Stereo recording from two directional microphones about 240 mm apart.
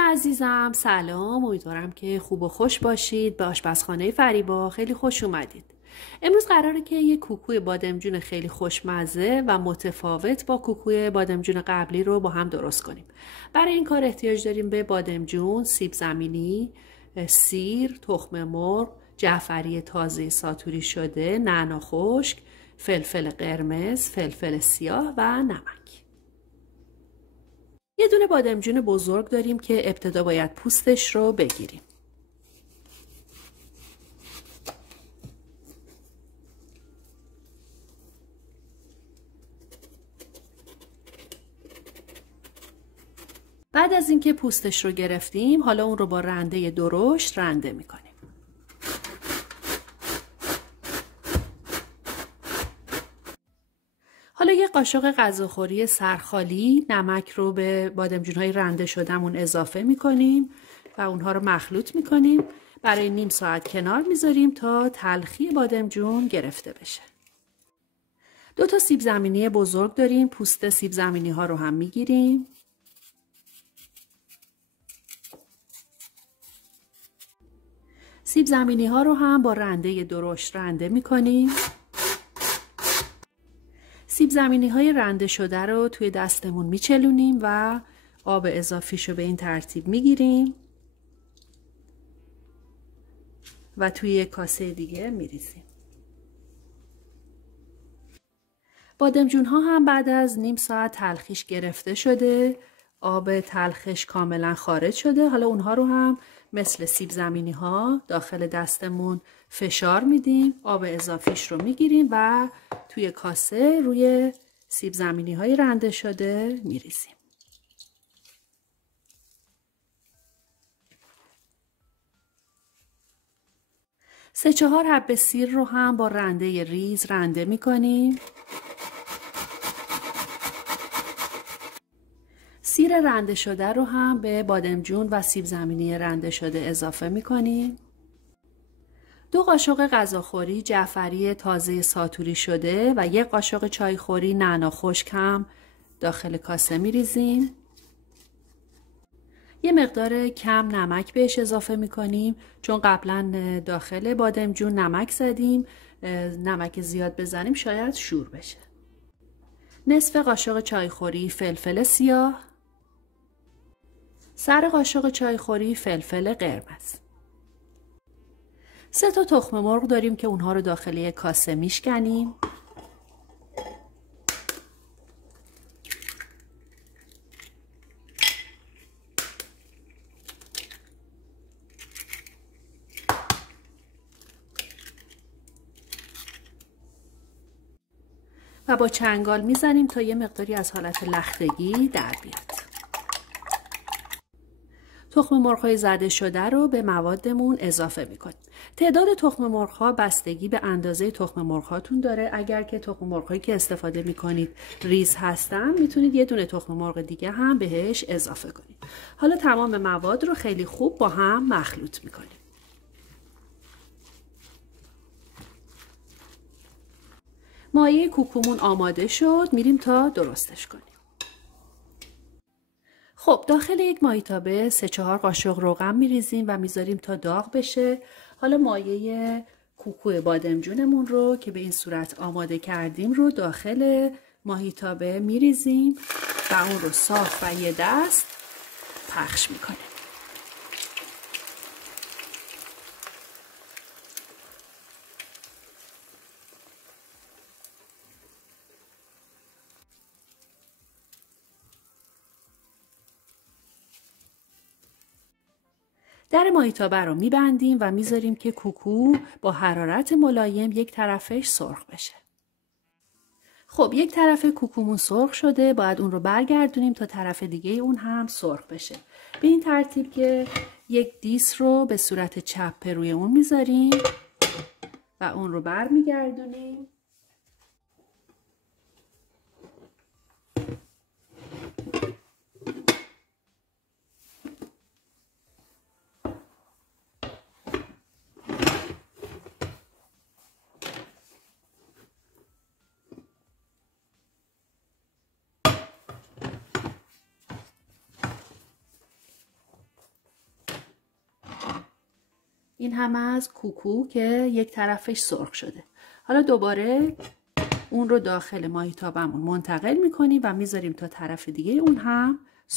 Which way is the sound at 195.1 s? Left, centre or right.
Left.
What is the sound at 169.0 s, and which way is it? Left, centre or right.
Speech, left.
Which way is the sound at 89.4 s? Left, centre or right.
Left.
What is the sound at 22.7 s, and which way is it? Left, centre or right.
Speech, left.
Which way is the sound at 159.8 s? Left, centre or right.
Left.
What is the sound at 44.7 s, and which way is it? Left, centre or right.
A woman's voice, left.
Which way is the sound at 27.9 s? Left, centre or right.
Left.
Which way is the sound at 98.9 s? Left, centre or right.
Left.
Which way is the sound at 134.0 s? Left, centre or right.
Left.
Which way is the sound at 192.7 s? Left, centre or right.
Centre.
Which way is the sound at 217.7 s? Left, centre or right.
Left.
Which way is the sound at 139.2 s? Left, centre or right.
Left.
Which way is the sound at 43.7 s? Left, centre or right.
Left.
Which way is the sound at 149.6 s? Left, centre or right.
Left.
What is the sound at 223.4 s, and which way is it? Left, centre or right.
Speech, left.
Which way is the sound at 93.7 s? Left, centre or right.
Left.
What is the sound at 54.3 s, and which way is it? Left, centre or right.
A woman's voice, left.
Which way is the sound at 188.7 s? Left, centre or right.
Left.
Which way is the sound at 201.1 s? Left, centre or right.
Left.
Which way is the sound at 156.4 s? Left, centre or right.
Left.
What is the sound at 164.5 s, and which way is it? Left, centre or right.
Speech, left.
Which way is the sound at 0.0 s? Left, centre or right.
Left.